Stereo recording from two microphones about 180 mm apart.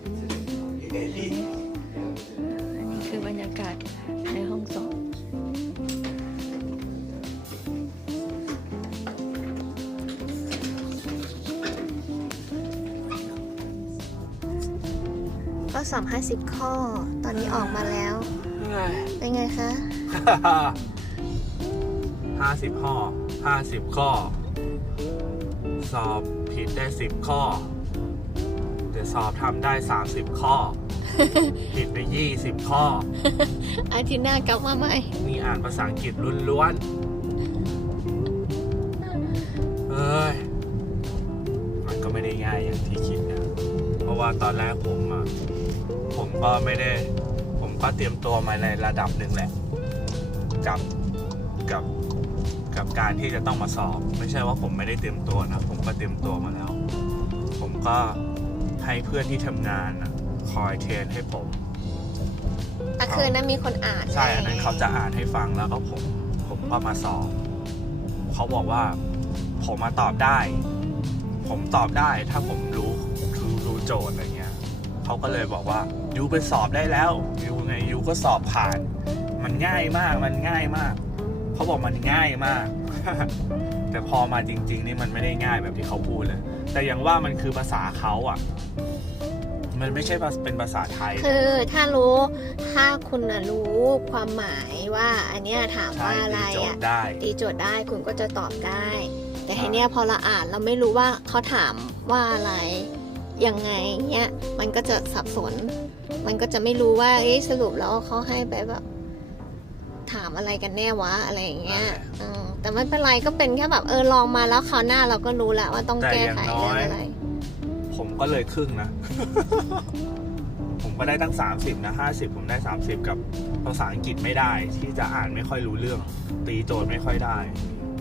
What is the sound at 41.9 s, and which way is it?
Music, centre (ahead or behind).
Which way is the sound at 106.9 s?
30° right (ahead or behind).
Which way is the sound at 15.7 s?
Centre (ahead or behind).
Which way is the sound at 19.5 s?
Centre (ahead or behind).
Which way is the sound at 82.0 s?
20° right (ahead or behind).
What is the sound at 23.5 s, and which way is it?
Speech, centre (ahead or behind).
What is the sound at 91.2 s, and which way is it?
Speech, 25° right (ahead or behind).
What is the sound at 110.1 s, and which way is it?
A woman's voice, 25° right (ahead or behind).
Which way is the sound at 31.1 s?
35° right (ahead or behind).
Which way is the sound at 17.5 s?
20° right (ahead or behind).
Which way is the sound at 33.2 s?
40° right (ahead or behind).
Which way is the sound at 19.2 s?
20° right (ahead or behind).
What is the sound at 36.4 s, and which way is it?
Speech, centre (ahead or behind).